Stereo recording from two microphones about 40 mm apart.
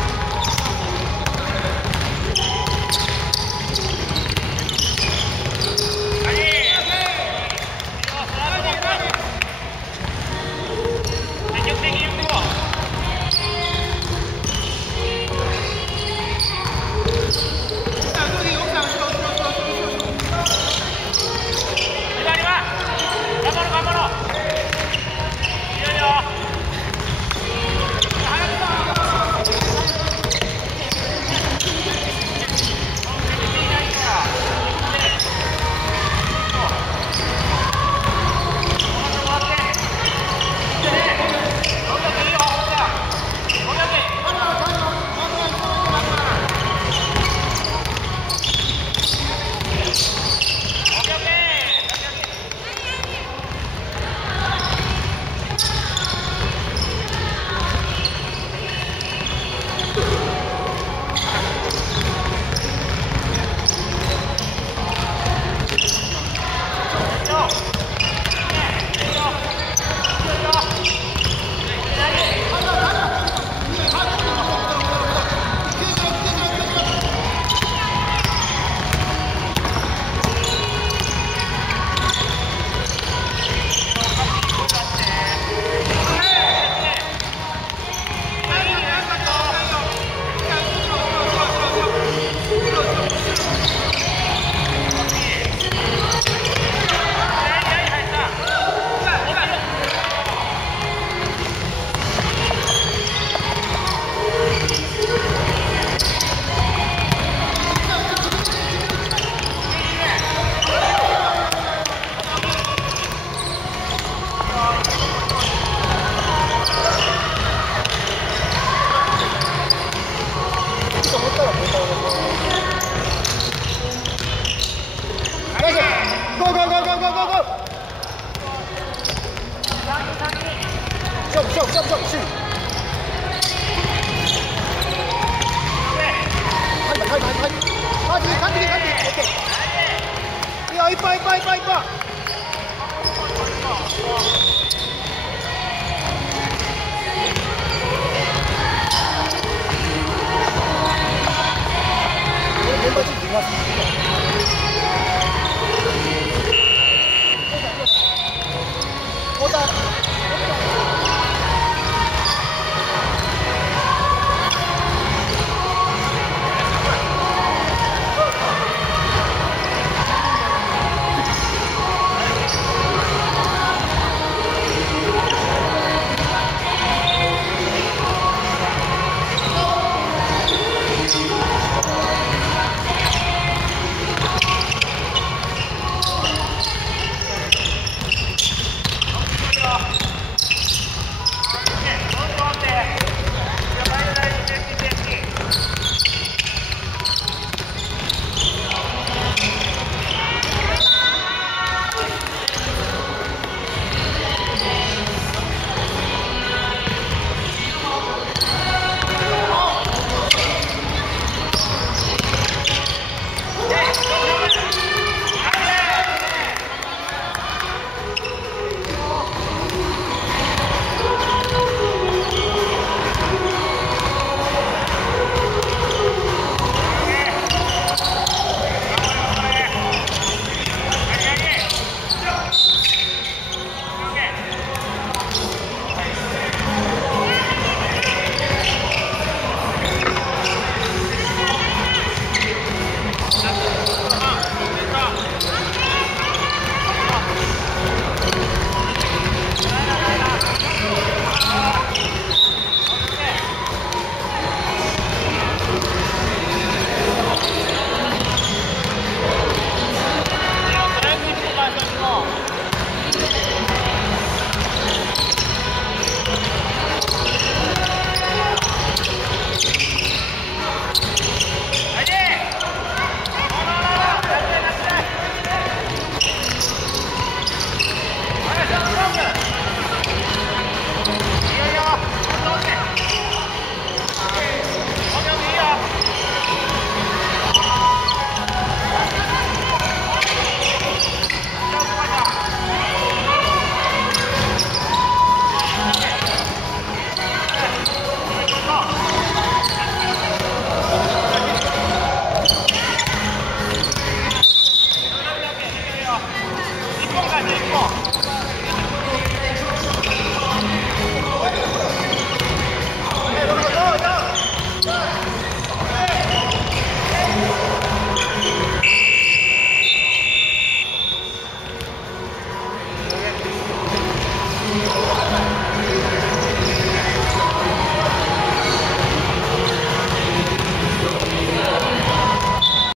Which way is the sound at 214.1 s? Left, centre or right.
Right.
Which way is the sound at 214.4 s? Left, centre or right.
Centre.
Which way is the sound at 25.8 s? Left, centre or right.
Right.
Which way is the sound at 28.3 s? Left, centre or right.
Right.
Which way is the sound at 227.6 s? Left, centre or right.
Centre.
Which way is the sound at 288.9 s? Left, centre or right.
Right.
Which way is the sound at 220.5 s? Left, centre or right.
Centre.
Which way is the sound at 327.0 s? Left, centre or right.
Centre.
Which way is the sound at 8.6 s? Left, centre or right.
Right.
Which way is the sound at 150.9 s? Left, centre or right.
Centre.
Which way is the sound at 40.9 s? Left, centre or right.
Right.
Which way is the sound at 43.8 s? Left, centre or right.
Right.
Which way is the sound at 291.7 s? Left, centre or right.
Right.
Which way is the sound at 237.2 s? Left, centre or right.
Right.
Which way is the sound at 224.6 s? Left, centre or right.
Centre.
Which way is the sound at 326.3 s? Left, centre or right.
Right.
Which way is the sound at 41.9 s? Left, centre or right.
Right.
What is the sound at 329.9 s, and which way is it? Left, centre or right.
Basketball bounce, centre.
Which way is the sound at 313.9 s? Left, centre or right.
Centre.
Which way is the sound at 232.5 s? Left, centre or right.
Left.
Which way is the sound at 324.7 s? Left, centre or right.
Right.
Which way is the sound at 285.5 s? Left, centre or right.
Right.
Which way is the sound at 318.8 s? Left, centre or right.
Left.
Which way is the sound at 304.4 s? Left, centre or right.
Left.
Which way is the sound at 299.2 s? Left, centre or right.
Centre.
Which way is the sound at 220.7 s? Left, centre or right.
Centre.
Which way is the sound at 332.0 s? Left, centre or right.
Right.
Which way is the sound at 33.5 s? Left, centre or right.
Right.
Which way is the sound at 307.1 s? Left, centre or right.
Right.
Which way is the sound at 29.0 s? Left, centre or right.
Right.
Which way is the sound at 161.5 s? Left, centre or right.
Right.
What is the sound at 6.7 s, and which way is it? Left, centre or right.
Basketball bounce, centre.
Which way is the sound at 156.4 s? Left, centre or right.
Left.